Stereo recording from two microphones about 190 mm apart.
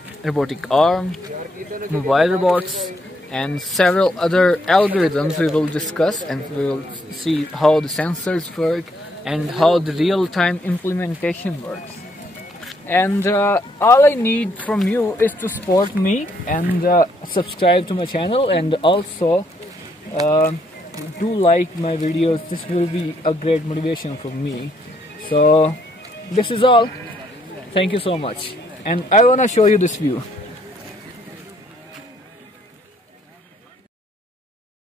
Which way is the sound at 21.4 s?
30° left (ahead or behind).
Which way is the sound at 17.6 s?
25° left (ahead or behind).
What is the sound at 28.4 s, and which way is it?
Speech, 45° left (ahead or behind).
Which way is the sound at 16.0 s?
45° left (ahead or behind).